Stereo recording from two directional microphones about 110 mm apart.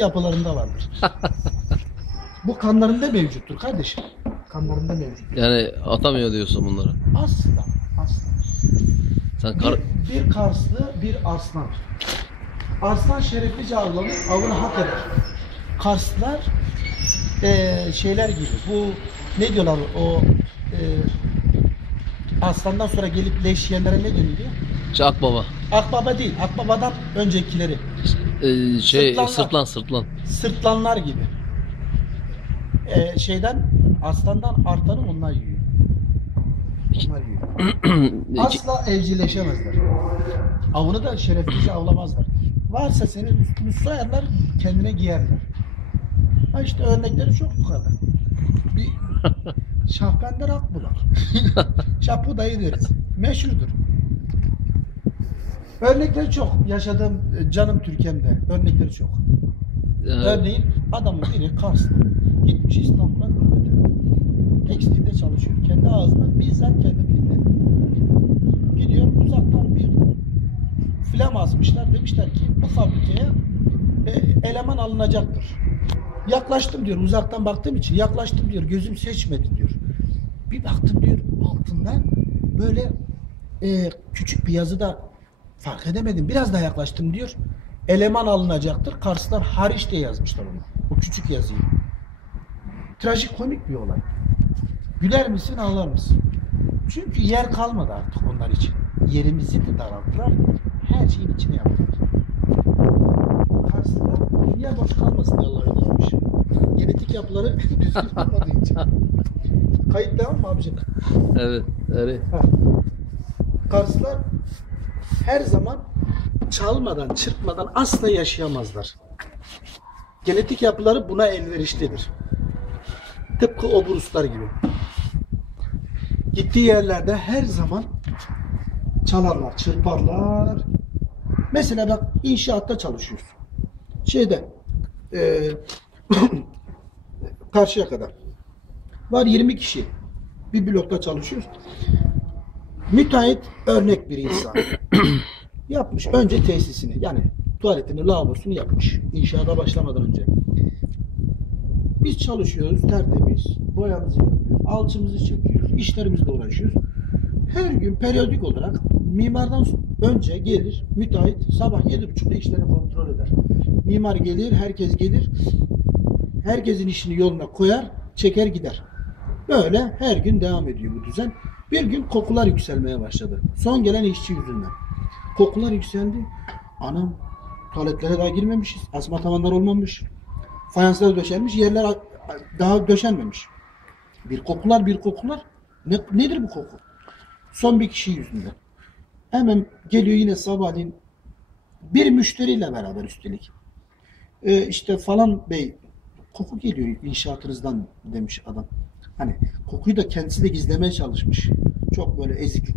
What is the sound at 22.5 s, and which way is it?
A man's voice, 10° right (ahead or behind).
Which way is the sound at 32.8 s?
15° right (ahead or behind).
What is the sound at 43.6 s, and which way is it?
Speech, 40° right (ahead or behind).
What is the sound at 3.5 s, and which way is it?
Speech, 20° right (ahead or behind).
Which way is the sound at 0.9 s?
10° left (ahead or behind).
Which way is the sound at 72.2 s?
30° right (ahead or behind).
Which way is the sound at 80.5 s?
20° right (ahead or behind).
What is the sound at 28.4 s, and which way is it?
A man's voice, 5° left (ahead or behind).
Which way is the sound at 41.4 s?
5° left (ahead or behind).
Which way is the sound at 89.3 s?
55° right (ahead or behind).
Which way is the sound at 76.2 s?
20° right (ahead or behind).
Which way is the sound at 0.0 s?
10° right (ahead or behind).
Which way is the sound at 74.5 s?
15° right (ahead or behind).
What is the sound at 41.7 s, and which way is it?
A man's voice, 15° right (ahead or behind).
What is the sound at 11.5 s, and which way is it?
Speech, 25° right (ahead or behind).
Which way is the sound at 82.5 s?
20° right (ahead or behind).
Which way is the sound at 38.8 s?
30° right (ahead or behind).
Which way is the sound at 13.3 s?
35° right (ahead or behind).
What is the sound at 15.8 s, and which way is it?
Speech, 10° right (ahead or behind).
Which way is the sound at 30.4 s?
15° right (ahead or behind).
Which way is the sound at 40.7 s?
20° right (ahead or behind).